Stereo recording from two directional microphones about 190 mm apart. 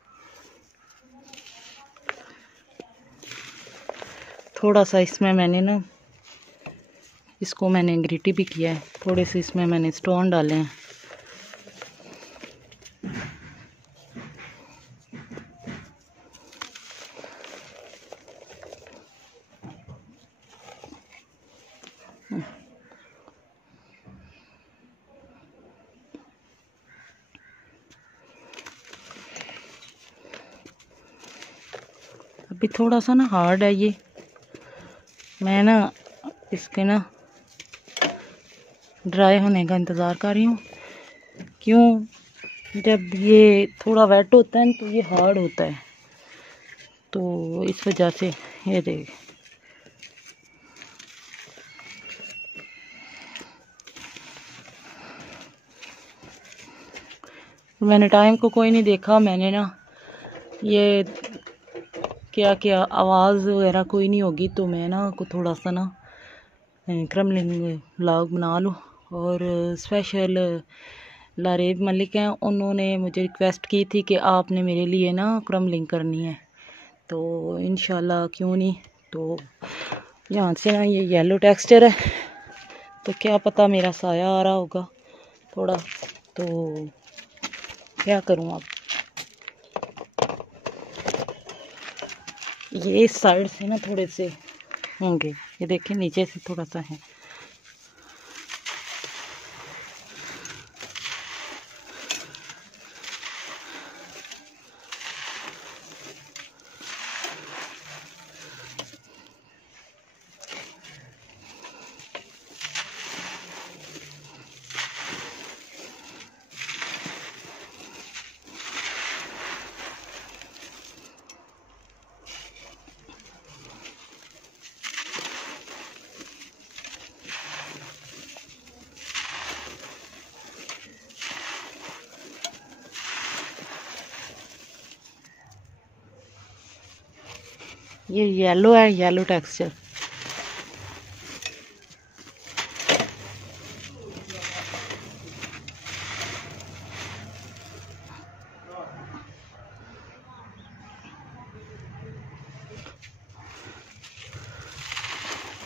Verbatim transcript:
थोड़ा सा इसमें मैंने ना इसको मैंने ग्रिटी भी किया है, थोड़े से इसमें मैंने स्टोन डाले हैं। अभी थोड़ा सा ना हार्ड है ये, मैं ना इसके ना ड्राई होने का इंतज़ार कर रही हूँ। क्यों, जब ये थोड़ा वेट होता है तो ये हार्ड होता है, तो इस वजह से ये देख मैंने टाइम को कोई नहीं देखा, मैंने ना ये क्या क्या आवाज़ वगैरह कोई नहीं होगी तो मैं ना को थोड़ा सा ना क्रमलिंग व्लॉग बना लूँ। और स्पेशल लारेब मलिक हैं, उन्होंने मुझे रिक्वेस्ट की थी कि आपने मेरे लिए ना क्रमलिंग करनी है, तो इंशाल्लाह क्यों नहीं। तो यहाँ से ना ये येलो टेक्सचर है, तो क्या पता मेरा साया आ रहा होगा थोड़ा, तो क्या करूँ अब। ये इस साइड से ना थोड़े से होंगे, ये देखिए नीचे से थोड़ा सा है। ये येलो है, येलो टेक्सचर।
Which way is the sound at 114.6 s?
Centre (ahead or behind).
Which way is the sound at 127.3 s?
5° right (ahead or behind).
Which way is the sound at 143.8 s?
Centre (ahead or behind).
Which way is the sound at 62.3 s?
5° right (ahead or behind).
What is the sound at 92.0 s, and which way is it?
Wood, 25° right (ahead or behind).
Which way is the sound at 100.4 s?
Centre (ahead or behind).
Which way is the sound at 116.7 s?
5° right (ahead or behind).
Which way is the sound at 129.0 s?
Centre (ahead or behind).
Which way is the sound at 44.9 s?
45° left (ahead or behind).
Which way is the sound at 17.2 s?
Centre (ahead or behind).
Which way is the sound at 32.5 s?
10° left (ahead or behind).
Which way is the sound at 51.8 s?
55° left (ahead or behind).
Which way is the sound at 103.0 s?
Centre (ahead or behind).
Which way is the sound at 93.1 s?
30° left (ahead or behind).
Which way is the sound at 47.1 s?
Centre (ahead or behind).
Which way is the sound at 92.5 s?
20° right (ahead or behind).